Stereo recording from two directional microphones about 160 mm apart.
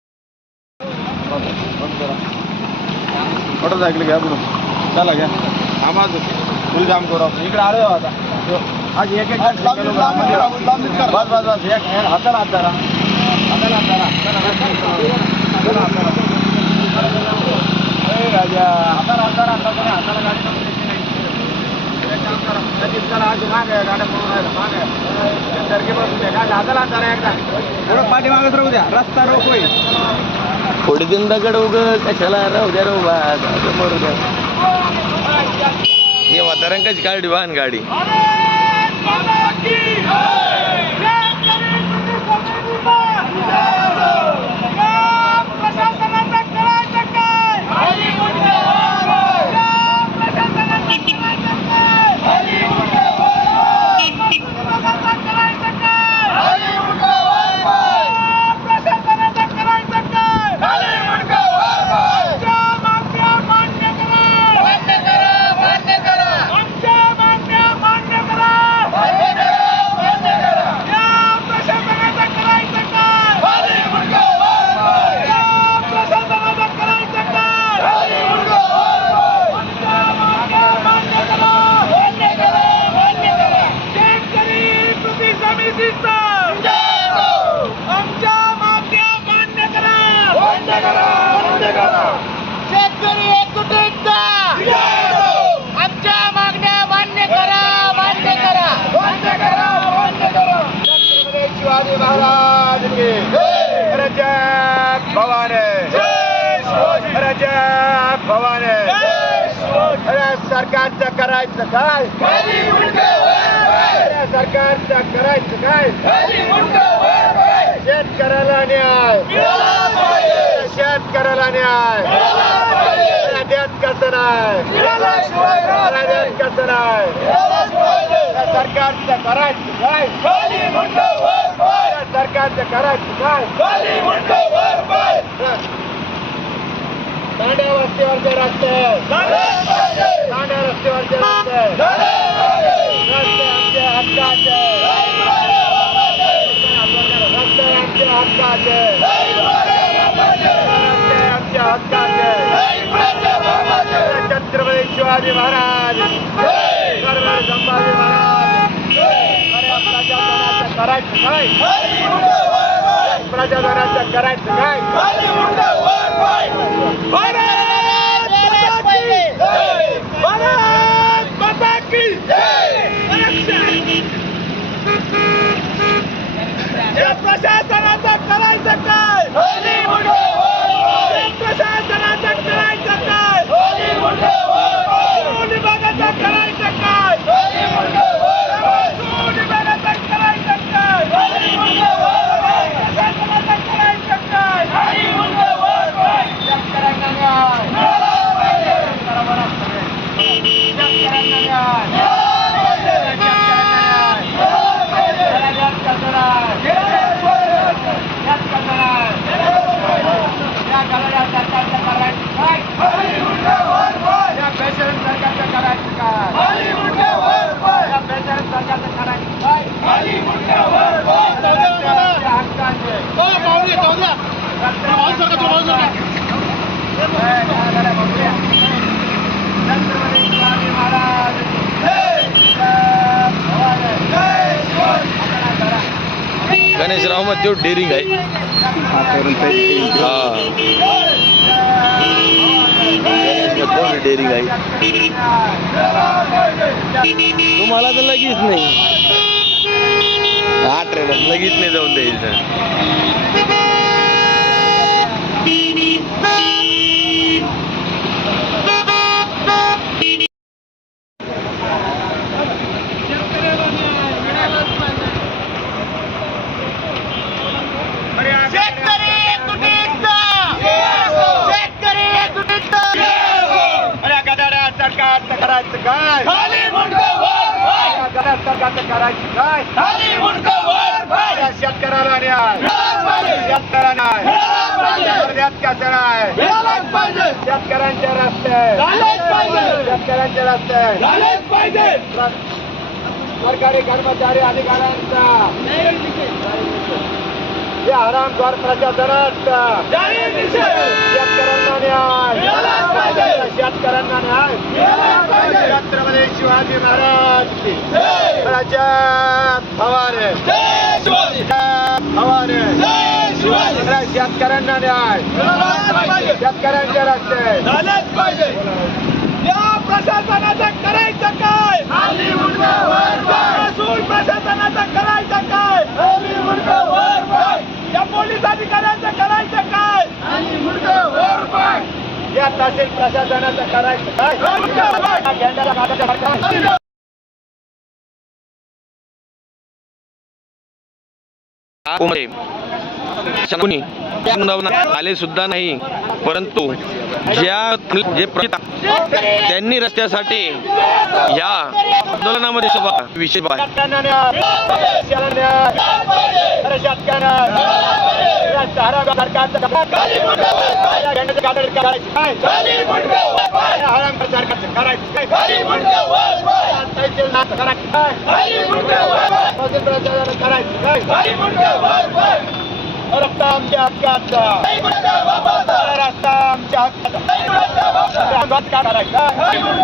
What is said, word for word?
motorcycle घ्या पुढून चला घ्या आम्हाला फुल जाम करू आपण इकडे आलो आता आज एक एक बस बस बस एक हाताला हात धरा हाताला हात धरा राजा हाताला हात धरा हाताला हाताला गाडी काम करा चला आज मागे गाड्या पळून राहिला मागे सारखे बसून द्या गाडी हाताला हात धरा एकदा थोडं पाठीमागच राहू द्या रस्ता रोख होईल थोडी दिन दगड उग कशाला राहू द्या राहू बा मरू द्या हे म्हाताऱ्यांकाची काढली वाहन गाडी शेतकरी एकजुटीचा आमच्या मागण्या मान्य करा मान्य करा मान्य करा मान्य करा छत्रपती शिवाजी महाराज की रजत भवानी रजत भवानी सरकारचं करायचं काय सरकारचं करायचं काय शेतकऱ्याला न्याय शेतकऱ्याला न्याय देत कसं नाही देत कसं नाही सरकारचं करायचं काय सरकारचं करायचं काय तांड्या रस्त्यावरचे रस्ते तांड्या रस्त्यावरचे रस्ते रस्ते आमचे हक्काचे रस्ते आमचे हक्काचे छत्रपती शिवाजी महाराज संभाजी महाराज करायचं काय प्रजाजनाचं करायचं काय प्रशासनाचं करायचं काय प्रशासनाचं करायचं काय विभागाचं करायचं काय विभागाचं करायचं काय प्रशासनाचं करायचं काय शेतकऱ्यांना न्याय गणेशराव मध्ये डेअरिंग आहे हा गणेश डेअरिंग आहे तुम्हाला तर लगेच नाही हा ट्रेलर लगेच नाही जाऊन द्यायचं करायचं काय खाली मुंडकं वर पाय सरकारचं करायचं काय खाली मुंडकं वर पाय शेतकऱ्याला न्याय शेतकऱ्यांना न्याय कसं आहे शेतकऱ्यांचे रस्ते शेतकऱ्यांचे रस्ते झालेच पाहिजे सरकारी कर्मचारी अधिकाऱ्यांचा हे हरामखोर प्रशासनाचा शेतकऱ्यांना न्याय शेतकऱ्यांना न्याय छत्रपती शिवाजी महाराज की फवारे फवारे शेतकऱ्यांना न्याय शेतकऱ्यांचे रस्ते झालेच पाहिजे या प्रशासनाचं करायचं काय खाली मुंडकं वर पाय प्रशासनाचं करायचं काय खाली मुंडकं वर पाय या पोलीस अधिकाऱ्यांचं करायचं काय खाली मुंडकं वर पाय या तहसील प्रशासनाचं करायचं काय आले सुद्धा नाही परंतु ज्या जे त्यांनी रस्त्यासाठी या आंदोलनामध्ये सभा विषय रस्ता आमच्या हक्काचा रस्ता आमच्या हक्काचा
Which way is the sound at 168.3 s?
45° left (ahead or behind).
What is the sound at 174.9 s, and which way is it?
Vehicle, 90° right.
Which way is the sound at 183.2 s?
20° right (ahead or behind).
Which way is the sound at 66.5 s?
45° left (ahead or behind).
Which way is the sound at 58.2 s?
10° left (ahead or behind).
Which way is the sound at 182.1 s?
Centre (ahead or behind).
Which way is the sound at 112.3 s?
80° left.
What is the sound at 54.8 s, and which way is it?
Vehicle, 20° left (ahead or behind).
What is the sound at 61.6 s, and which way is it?
Music, centre (ahead or behind).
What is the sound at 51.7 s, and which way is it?
Vehicle, 35° left (ahead or behind).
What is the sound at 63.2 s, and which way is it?
Vehicle, 25° left (ahead or behind).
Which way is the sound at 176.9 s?
60° left (ahead or behind).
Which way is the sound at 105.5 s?
Centre (ahead or behind).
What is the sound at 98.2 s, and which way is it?
Vehicle, 65° right (ahead or behind).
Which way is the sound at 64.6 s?
70° left (ahead or behind).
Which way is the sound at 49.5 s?
10° left (ahead or behind).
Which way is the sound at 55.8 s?
5° left (ahead or behind).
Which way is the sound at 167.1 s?
15° right (ahead or behind).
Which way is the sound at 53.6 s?
30° left (ahead or behind).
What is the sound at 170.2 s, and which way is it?
Vehicle, 20° left (ahead or behind).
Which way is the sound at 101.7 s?
25° left (ahead or behind).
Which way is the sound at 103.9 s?
10° right (ahead or behind).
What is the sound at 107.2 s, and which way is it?
Vehicle, centre (ahead or behind).